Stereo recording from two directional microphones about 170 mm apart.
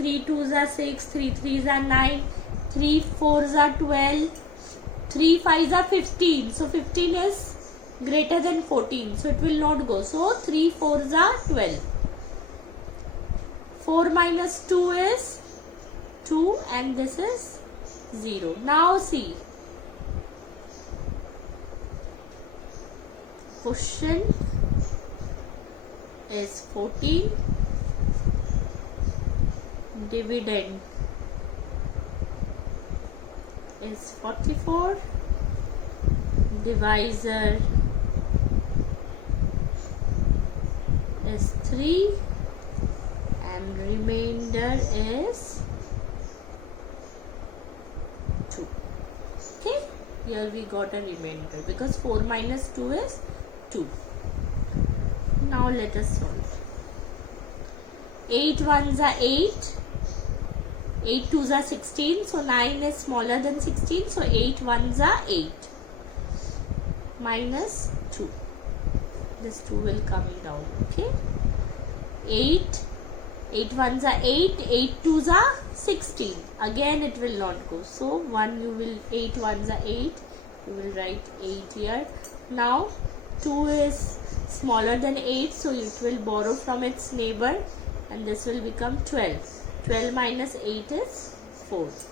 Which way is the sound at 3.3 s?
25° right (ahead or behind).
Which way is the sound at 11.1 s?
25° right (ahead or behind).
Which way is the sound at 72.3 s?
25° right (ahead or behind).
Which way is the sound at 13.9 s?
20° right (ahead or behind).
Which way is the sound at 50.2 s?
20° right (ahead or behind).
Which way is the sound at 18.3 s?
25° right (ahead or behind).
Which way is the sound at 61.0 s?
25° right (ahead or behind).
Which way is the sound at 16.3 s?
20° right (ahead or behind).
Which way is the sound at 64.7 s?
25° right (ahead or behind).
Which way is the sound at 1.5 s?
25° right (ahead or behind).